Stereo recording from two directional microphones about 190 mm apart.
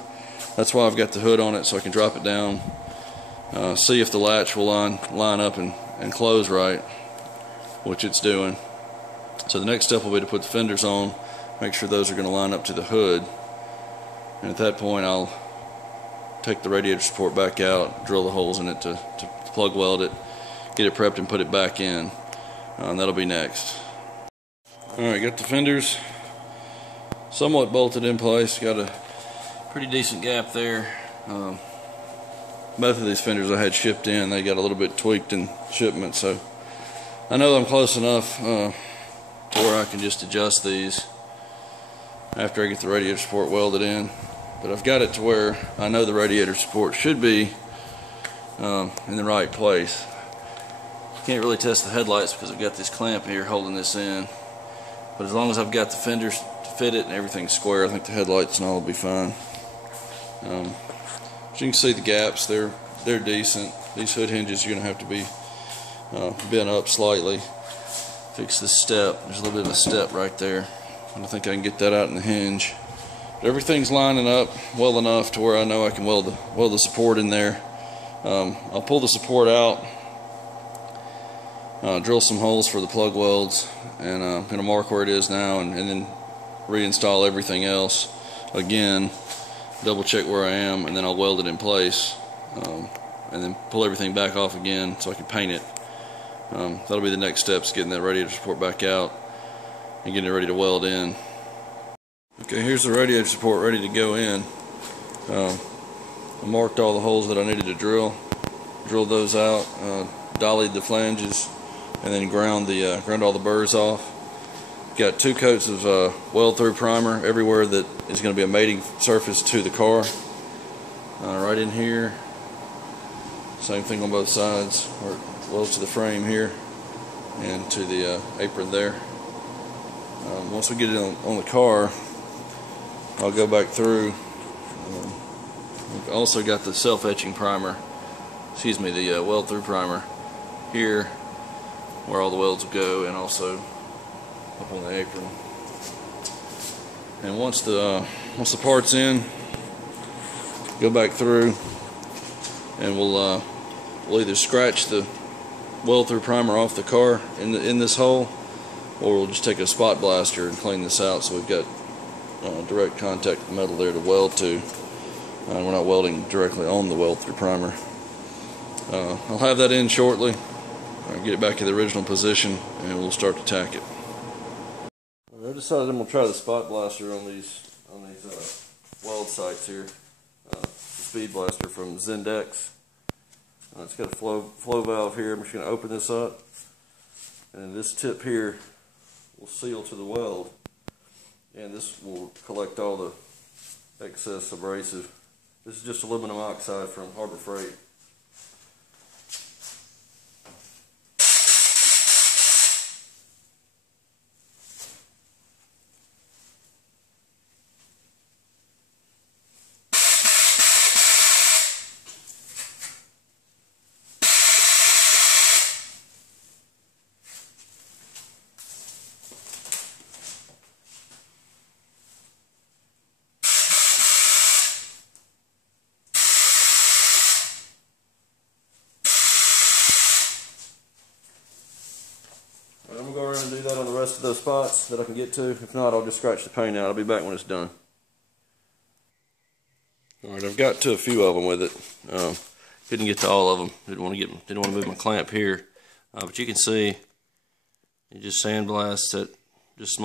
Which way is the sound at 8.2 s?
Centre (ahead or behind).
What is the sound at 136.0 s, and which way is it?
Speech, centre (ahead or behind).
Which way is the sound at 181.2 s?
10° left (ahead or behind).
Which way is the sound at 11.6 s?
15° left (ahead or behind).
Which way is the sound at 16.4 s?
5° left (ahead or behind).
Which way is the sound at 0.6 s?
10° left (ahead or behind).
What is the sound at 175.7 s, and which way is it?
Speech, 25° right (ahead or behind).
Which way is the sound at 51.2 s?
10° left (ahead or behind).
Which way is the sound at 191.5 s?
5° left (ahead or behind).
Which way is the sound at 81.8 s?
5° left (ahead or behind).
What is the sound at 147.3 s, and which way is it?
Speech, centre (ahead or behind).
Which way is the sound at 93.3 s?
5° left (ahead or behind).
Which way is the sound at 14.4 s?
5° right (ahead or behind).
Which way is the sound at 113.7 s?
5° left (ahead or behind).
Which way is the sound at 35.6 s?
5° right (ahead or behind).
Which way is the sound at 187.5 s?
10° left (ahead or behind).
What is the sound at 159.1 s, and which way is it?
Speech, 5° right (ahead or behind).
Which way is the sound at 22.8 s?
5° left (ahead or behind).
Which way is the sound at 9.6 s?
Centre (ahead or behind).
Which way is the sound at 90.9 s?
5° left (ahead or behind).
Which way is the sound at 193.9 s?
5° left (ahead or behind).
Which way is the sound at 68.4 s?
Centre (ahead or behind).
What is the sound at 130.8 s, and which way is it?
Speech, 10° left (ahead or behind).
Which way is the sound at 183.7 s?
5° left (ahead or behind).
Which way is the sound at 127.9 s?
5° left (ahead or behind).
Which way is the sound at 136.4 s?
Centre (ahead or behind).